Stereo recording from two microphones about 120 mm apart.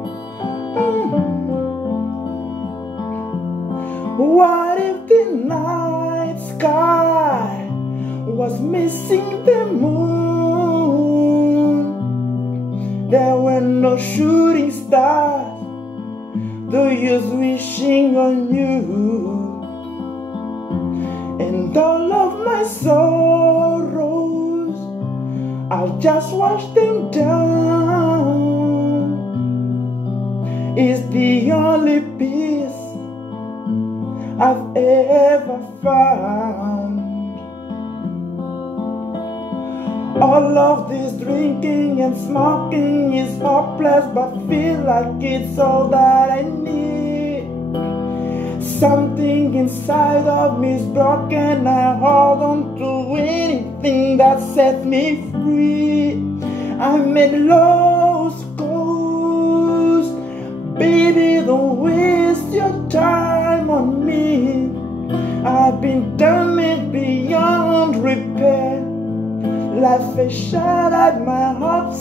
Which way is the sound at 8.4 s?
10° left (ahead or behind).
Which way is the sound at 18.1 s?
15° left (ahead or behind).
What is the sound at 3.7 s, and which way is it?
Music, 15° left (ahead or behind).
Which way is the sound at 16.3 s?
15° left (ahead or behind).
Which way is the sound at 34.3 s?
15° left (ahead or behind).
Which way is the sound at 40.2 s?
15° left (ahead or behind).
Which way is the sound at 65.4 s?
10° left (ahead or behind).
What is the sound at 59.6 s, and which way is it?
Music, 15° left (ahead or behind).